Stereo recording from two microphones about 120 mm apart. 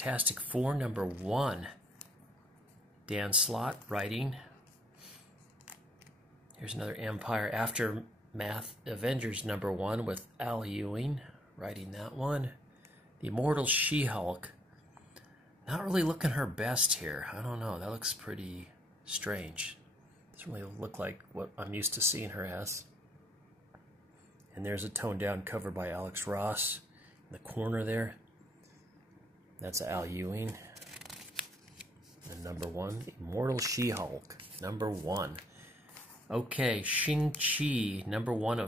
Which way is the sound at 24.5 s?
15° right (ahead or behind).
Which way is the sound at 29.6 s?
25° right (ahead or behind).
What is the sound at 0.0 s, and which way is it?
Speech, 10° right (ahead or behind).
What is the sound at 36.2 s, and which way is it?
Speech, 10° right (ahead or behind).